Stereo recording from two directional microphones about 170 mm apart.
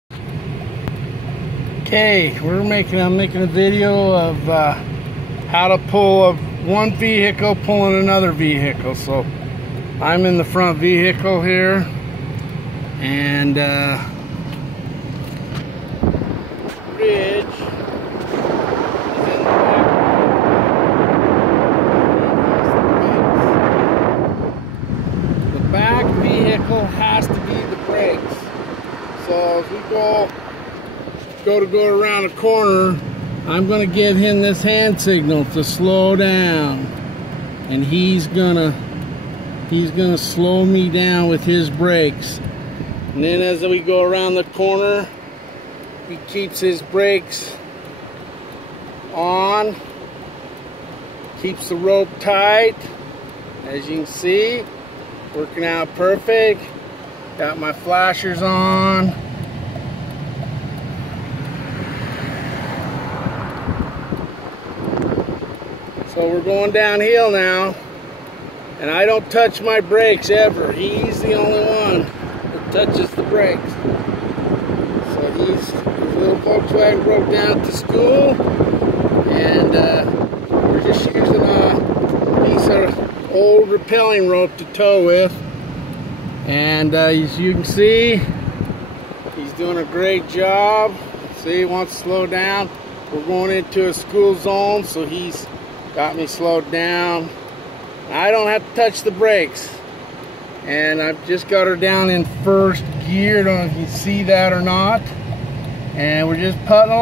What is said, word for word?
Okay, we're making, I'm making a video of uh, how to pull a, one vehicle pulling another vehicle. So I'm in the front vehicle here, and uh, Ridge is in the back. The back vehicle has to be the brakes. So as we go go to go around a corner, I'm going to give him this hand signal to slow down, and he's gonna he's gonna slow me down with his brakes. And then as we go around the corner, he keeps his brakes on, keeps the rope tight. As you can see, working out perfect. Got my flashers on. So we're going downhill now, and I don't touch my brakes ever. He's the only one that touches the brakes. So he's, his little Volkswagen broke down at the school, and uh, we're just using a piece of old rappelling rope to tow with. And uh, as you can see, he's doing a great job. See, he wants to slow down. We're going into a school zone, so he's got me slowed down. I don't have to touch the brakes. And I've just got her down in first gear. I don't know if you see that or not. And we're just putting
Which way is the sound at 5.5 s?
10° left (ahead or behind).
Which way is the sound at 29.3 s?
60° left (ahead or behind).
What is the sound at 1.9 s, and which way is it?
Speech, 15° left (ahead or behind).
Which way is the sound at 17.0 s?
55° left (ahead or behind).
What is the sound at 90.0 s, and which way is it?
Speech, 10° left (ahead or behind).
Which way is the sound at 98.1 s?
10° left (ahead or behind).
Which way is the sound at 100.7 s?
10° left (ahead or behind).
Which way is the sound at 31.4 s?
65° left (ahead or behind).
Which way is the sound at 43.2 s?
40° left (ahead or behind).